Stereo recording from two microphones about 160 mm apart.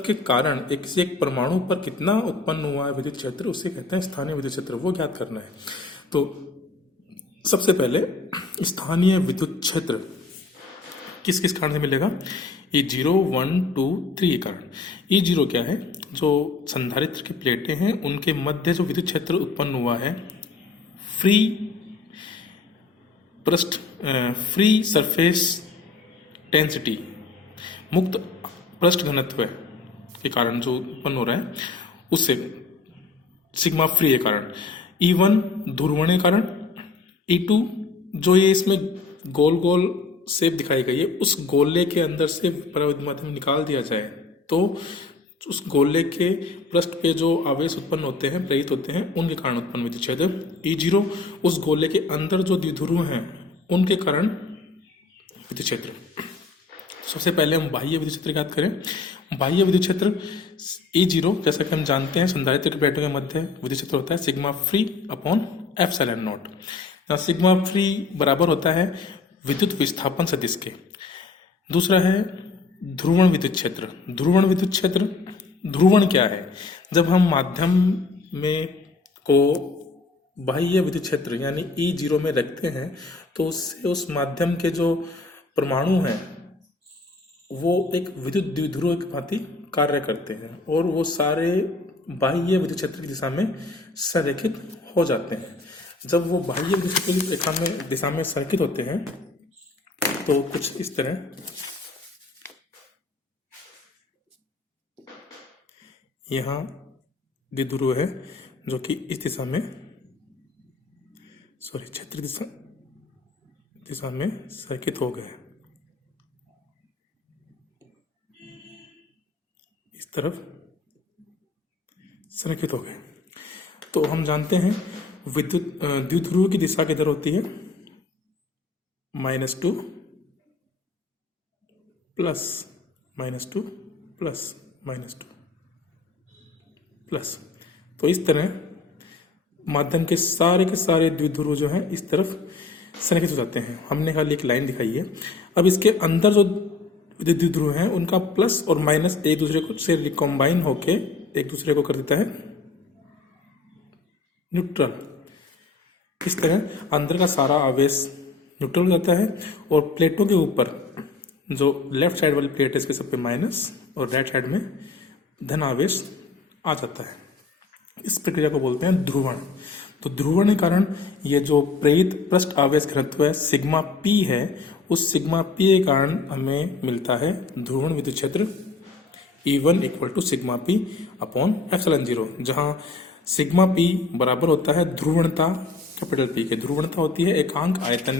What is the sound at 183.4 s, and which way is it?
A man's voice, 35° left (ahead or behind).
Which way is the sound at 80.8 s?
25° left (ahead or behind).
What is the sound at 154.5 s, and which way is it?
A man's voice, 25° left (ahead or behind).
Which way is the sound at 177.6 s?
20° left (ahead or behind).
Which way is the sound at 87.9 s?
25° left (ahead or behind).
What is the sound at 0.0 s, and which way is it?
Speech, 30° left (ahead or behind).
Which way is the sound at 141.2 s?
35° left (ahead or behind).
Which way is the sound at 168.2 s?
30° left (ahead or behind).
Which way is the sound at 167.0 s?
35° left (ahead or behind).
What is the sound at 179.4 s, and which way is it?
A man's voice, 35° left (ahead or behind).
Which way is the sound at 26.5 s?
30° left (ahead or behind).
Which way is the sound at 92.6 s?
25° left (ahead or behind).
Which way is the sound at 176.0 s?
20° left (ahead or behind).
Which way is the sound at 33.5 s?
30° left (ahead or behind).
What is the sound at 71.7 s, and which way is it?
Speech, 30° left (ahead or behind).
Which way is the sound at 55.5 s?
30° left (ahead or behind).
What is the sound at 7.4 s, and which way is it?
Speech, 30° left (ahead or behind).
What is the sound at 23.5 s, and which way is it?
A man's voice, 30° left (ahead or behind).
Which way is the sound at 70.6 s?
30° left (ahead or behind).